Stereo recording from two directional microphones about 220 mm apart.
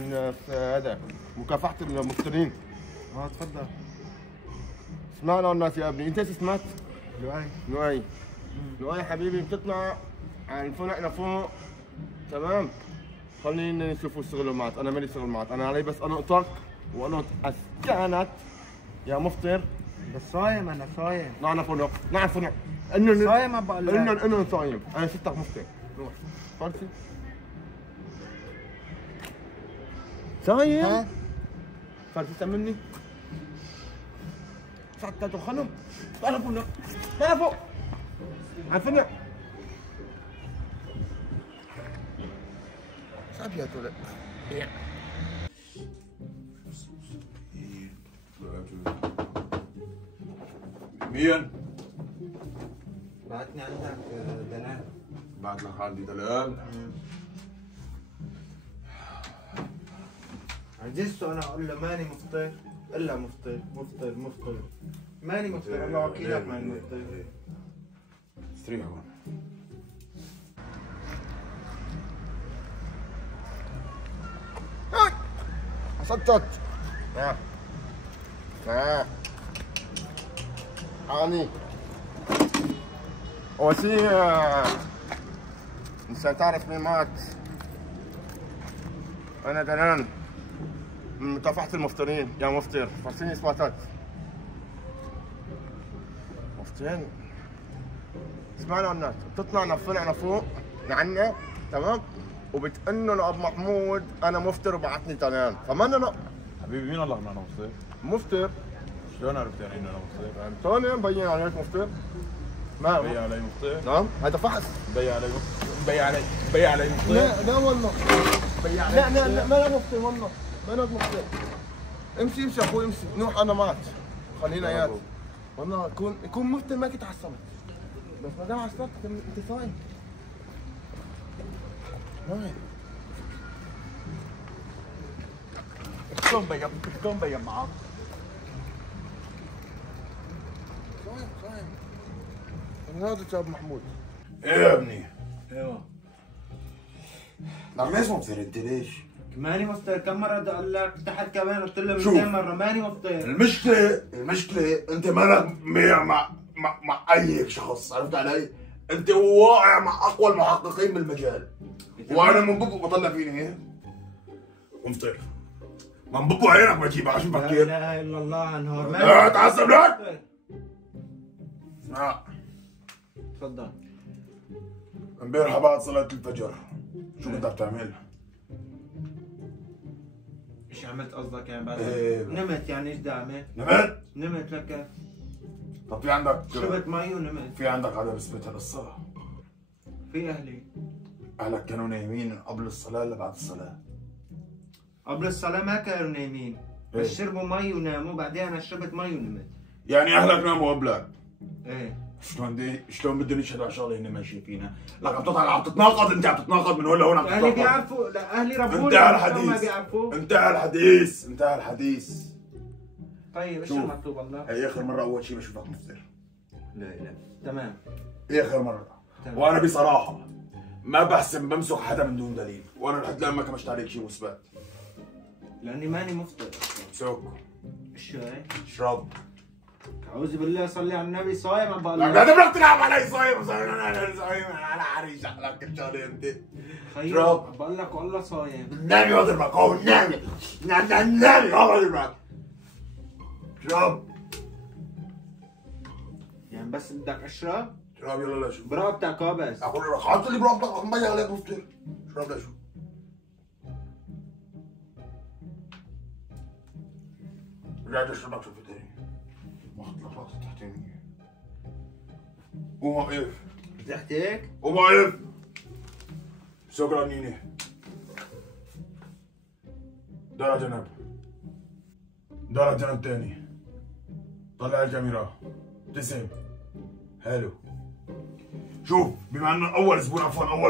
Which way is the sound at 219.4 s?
Centre (ahead or behind).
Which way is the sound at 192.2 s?
Centre (ahead or behind).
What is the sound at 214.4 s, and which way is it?
A man's voice, centre (ahead or behind).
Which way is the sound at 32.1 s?
Centre (ahead or behind).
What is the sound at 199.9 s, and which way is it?
A man's voice, centre (ahead or behind).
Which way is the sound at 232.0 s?
Centre (ahead or behind).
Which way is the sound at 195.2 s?
15° right (ahead or behind).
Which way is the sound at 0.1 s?
5° left (ahead or behind).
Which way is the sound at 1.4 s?
10° right (ahead or behind).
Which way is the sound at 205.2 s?
Centre (ahead or behind).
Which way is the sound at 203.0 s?
Centre (ahead or behind).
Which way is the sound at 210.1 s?
Centre (ahead or behind).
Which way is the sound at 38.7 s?
45° left (ahead or behind).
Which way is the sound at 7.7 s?
Centre (ahead or behind).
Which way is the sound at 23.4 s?
10° right (ahead or behind).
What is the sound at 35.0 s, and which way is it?
A man's voice, centre (ahead or behind).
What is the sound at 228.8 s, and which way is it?
A man's voice, 5° left (ahead or behind).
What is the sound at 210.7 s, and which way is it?
A man's voice, centre (ahead or behind).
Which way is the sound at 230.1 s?
15° right (ahead or behind).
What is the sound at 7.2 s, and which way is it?
A man's voice, 10° right (ahead or behind).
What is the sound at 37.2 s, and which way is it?
A man's voice, centre (ahead or behind).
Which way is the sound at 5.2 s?
Centre (ahead or behind).